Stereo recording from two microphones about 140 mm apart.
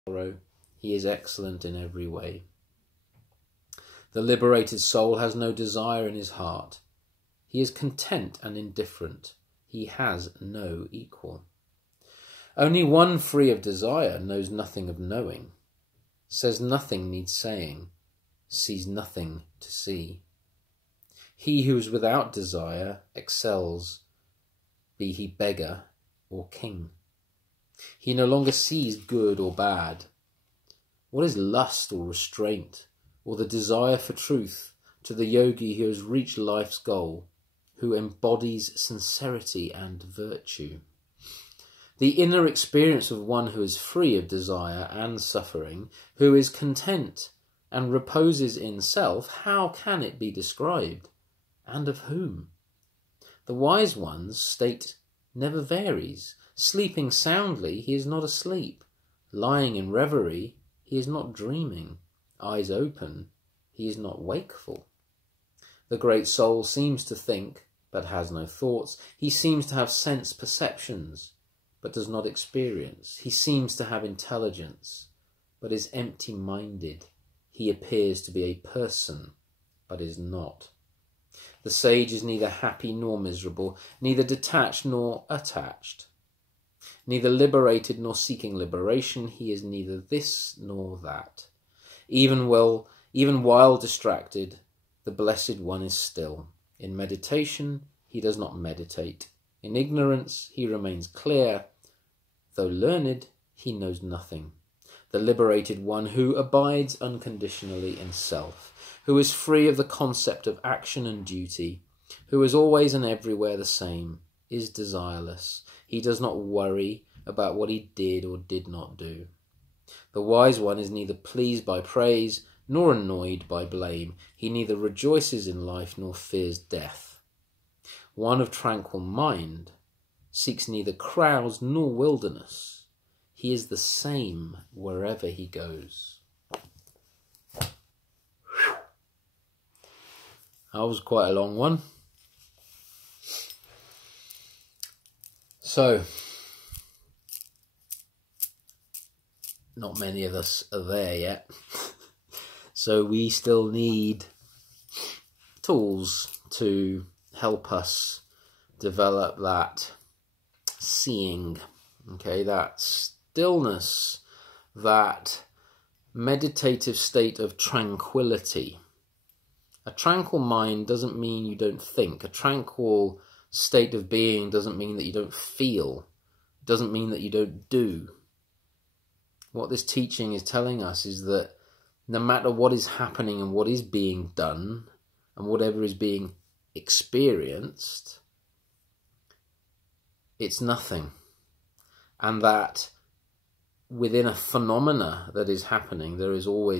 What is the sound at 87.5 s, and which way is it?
Speech, 20° right (ahead or behind).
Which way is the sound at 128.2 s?
20° right (ahead or behind).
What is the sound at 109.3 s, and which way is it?
Speech, 20° right (ahead or behind).